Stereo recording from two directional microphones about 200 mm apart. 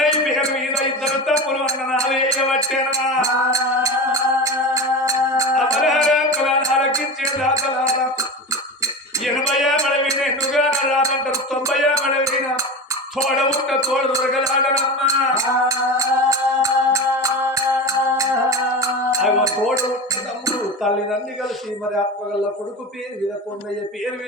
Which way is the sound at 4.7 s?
15° right (ahead or behind).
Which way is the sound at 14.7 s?
15° right (ahead or behind).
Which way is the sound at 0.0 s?
Centre (ahead or behind).